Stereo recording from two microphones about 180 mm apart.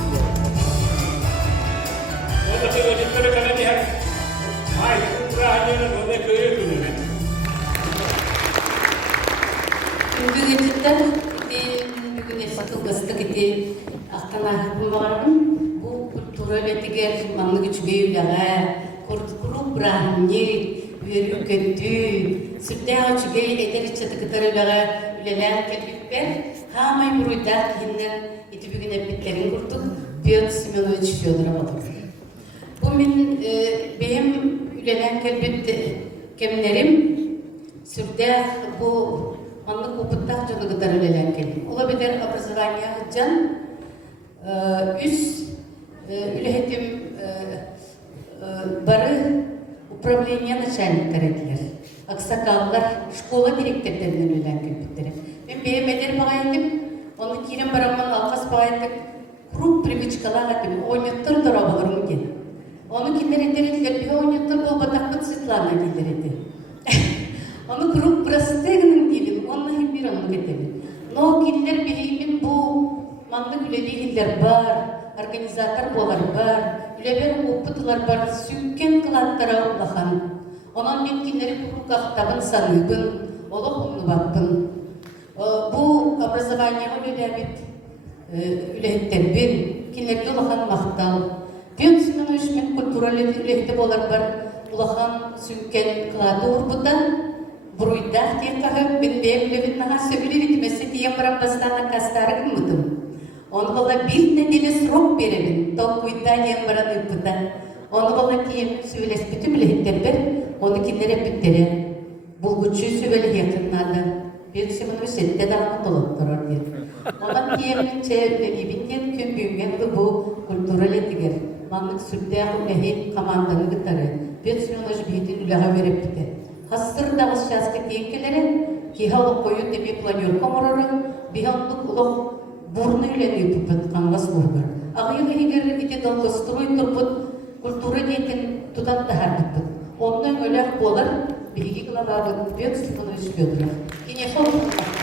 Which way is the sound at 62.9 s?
45° left (ahead or behind).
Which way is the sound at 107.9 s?
45° left (ahead or behind).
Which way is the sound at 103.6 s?
45° left (ahead or behind).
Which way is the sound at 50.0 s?
45° left (ahead or behind).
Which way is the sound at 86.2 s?
45° left (ahead or behind).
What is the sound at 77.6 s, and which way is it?
A woman's voice, 45° left (ahead or behind).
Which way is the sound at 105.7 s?
45° left (ahead or behind).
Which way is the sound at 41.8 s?
45° left (ahead or behind).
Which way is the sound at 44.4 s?
45° left (ahead or behind).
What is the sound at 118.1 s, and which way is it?
A woman's voice, 45° left (ahead or behind).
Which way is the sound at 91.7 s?
45° left (ahead or behind).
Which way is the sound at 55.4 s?
45° left (ahead or behind).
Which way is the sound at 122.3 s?
45° left (ahead or behind).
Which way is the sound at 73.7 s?
45° left (ahead or behind).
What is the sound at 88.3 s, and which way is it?
A woman's voice, 45° left (ahead or behind).